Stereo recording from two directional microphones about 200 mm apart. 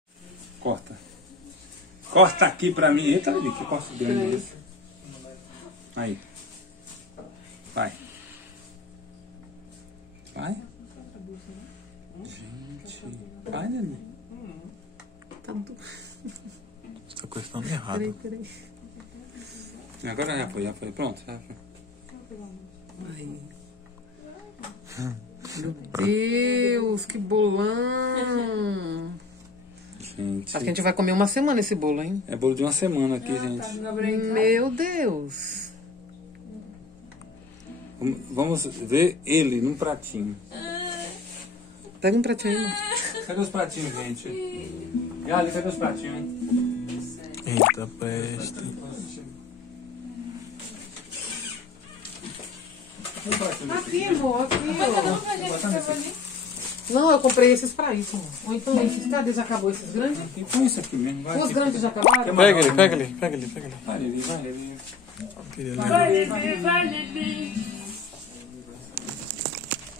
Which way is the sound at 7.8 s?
60° right (ahead or behind).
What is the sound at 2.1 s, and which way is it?
Speech, 80° right.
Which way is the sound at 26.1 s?
60° right (ahead or behind).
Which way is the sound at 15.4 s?
60° right (ahead or behind).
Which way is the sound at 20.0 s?
60° right (ahead or behind).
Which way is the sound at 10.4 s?
65° right (ahead or behind).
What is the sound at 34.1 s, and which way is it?
Speech, 45° right (ahead or behind).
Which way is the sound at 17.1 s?
25° right (ahead or behind).